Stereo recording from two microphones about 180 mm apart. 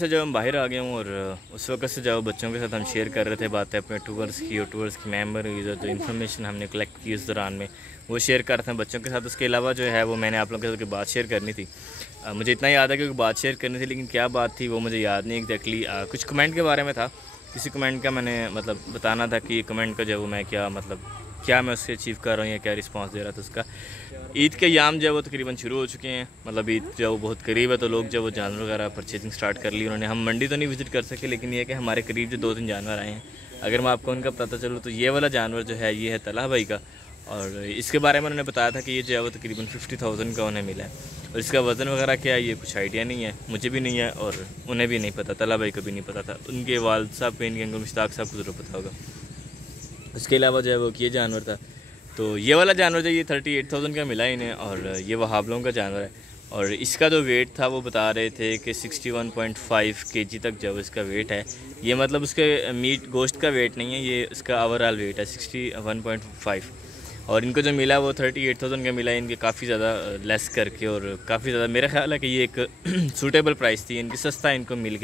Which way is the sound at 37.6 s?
Centre (ahead or behind).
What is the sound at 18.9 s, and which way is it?
Speech, 10° right (ahead or behind).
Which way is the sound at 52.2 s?
Centre (ahead or behind).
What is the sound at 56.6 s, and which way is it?
Speech, centre (ahead or behind).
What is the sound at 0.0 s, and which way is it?
Speech, 5° right (ahead or behind).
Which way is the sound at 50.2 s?
25° left (ahead or behind).